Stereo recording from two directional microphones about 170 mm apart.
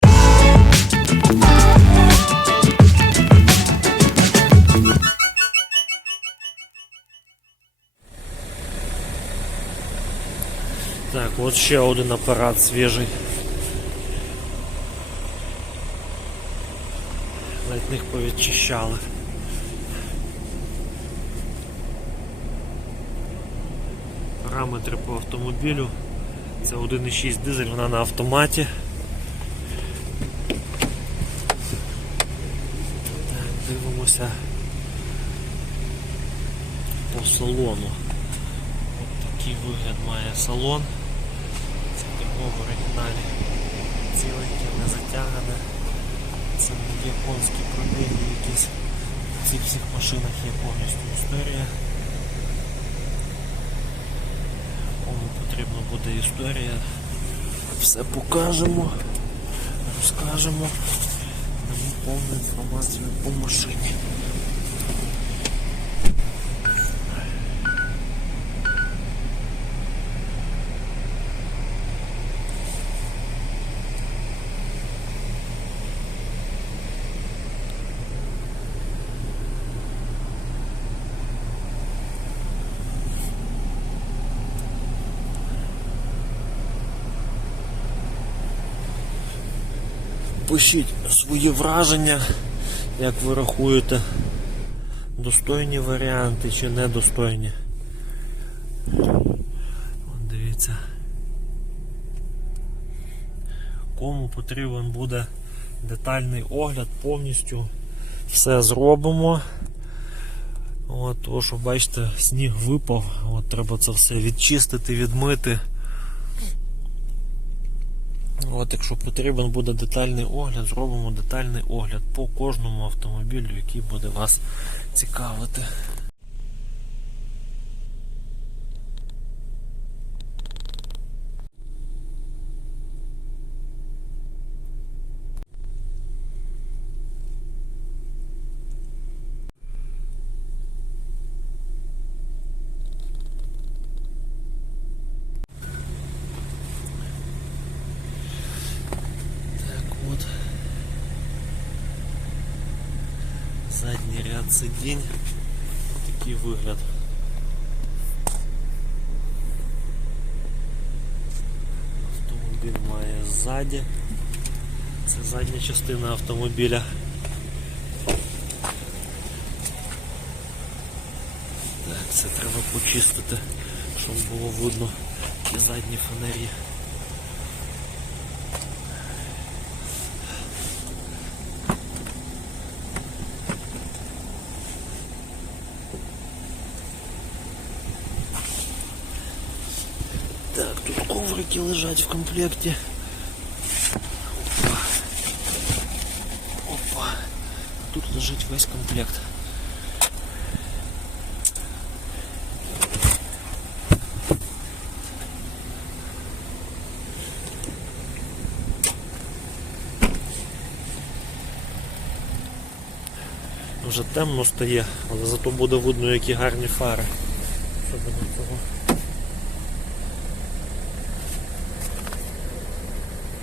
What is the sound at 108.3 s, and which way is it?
Speech, 40° right (ahead or behind).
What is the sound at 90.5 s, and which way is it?
A man's voice, 30° right (ahead or behind).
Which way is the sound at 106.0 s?
10° right (ahead or behind).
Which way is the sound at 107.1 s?
55° right (ahead or behind).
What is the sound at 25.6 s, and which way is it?
Speech, 10° left (ahead or behind).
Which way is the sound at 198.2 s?
Centre (ahead or behind).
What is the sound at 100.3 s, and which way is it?
Whispering, 5° right (ahead or behind).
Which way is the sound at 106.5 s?
35° right (ahead or behind).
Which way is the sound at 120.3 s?
25° right (ahead or behind).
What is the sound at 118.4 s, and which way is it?
Speech, 65° right (ahead or behind).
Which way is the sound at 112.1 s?
50° right (ahead or behind).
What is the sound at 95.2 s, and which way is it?
A man's voice, 30° right (ahead or behind).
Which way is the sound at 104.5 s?
5° left (ahead or behind).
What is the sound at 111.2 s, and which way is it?
Speech, 15° right (ahead or behind).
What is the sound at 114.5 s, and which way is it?
A man's voice, 20° right (ahead or behind).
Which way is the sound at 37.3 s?
10° left (ahead or behind).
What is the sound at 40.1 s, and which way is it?
Speech, 5° left (ahead or behind).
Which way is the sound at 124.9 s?
30° right (ahead or behind).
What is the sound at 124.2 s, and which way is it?
Speech, 10° right (ahead or behind).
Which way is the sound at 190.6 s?
15° right (ahead or behind).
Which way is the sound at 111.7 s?
30° right (ahead or behind).